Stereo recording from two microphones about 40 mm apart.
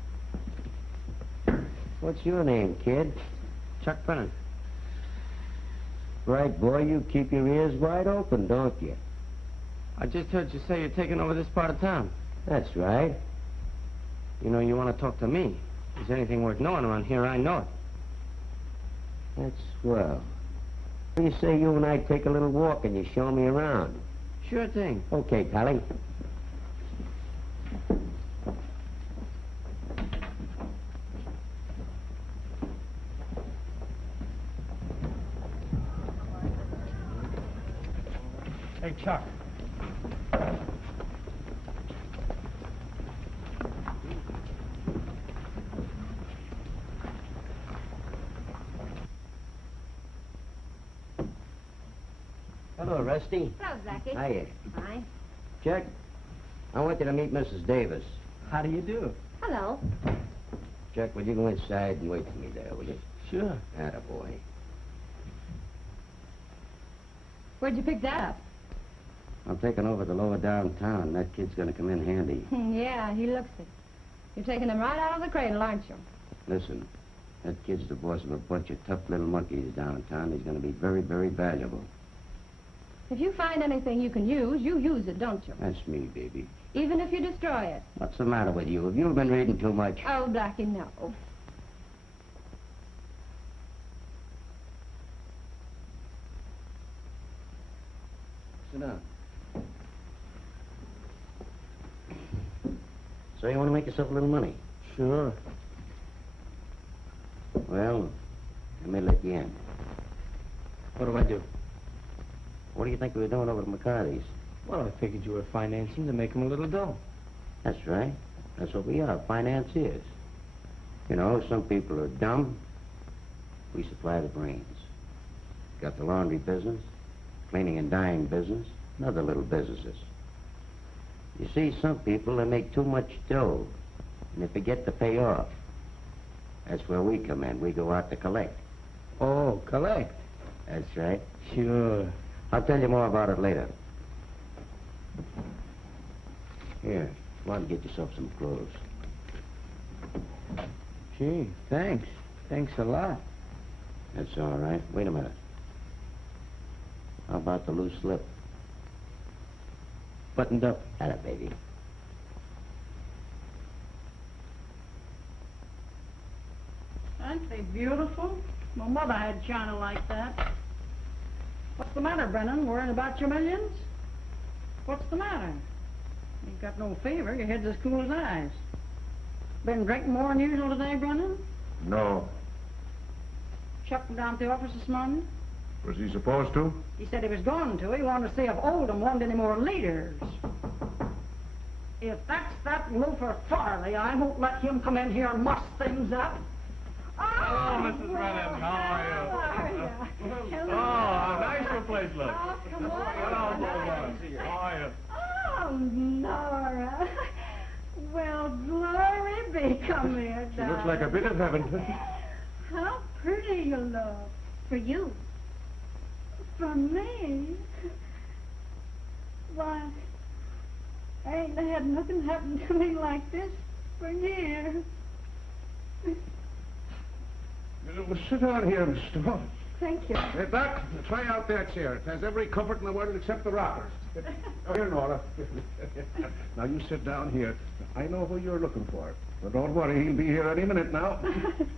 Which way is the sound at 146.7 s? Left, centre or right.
Centre.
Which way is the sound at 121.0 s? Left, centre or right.
Centre.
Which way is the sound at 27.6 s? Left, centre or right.
Centre.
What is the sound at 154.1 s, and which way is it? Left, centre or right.
A woman's voice, centre.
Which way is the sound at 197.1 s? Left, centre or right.
Centre.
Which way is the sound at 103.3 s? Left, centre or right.
Centre.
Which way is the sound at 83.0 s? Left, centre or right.
Centre.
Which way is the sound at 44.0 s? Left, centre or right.
Centre.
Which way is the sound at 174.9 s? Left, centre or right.
Centre.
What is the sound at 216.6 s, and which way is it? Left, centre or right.
Speech, centre.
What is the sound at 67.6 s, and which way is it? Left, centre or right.
A woman's voice, centre.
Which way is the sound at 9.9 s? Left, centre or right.
Centre.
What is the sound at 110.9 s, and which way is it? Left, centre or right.
Speech, centre.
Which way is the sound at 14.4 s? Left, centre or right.
Centre.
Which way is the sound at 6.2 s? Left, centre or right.
Centre.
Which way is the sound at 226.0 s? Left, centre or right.
Centre.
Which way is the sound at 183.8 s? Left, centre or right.
Centre.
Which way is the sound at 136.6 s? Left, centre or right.
Centre.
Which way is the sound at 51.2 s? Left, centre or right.
Centre.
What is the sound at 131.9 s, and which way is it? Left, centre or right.
Speech, centre.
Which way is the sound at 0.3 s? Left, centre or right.
Centre.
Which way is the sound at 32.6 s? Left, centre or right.
Centre.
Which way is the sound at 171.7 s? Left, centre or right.
Centre.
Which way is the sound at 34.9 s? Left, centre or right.
Centre.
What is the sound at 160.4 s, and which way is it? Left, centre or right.
A woman's voice, centre.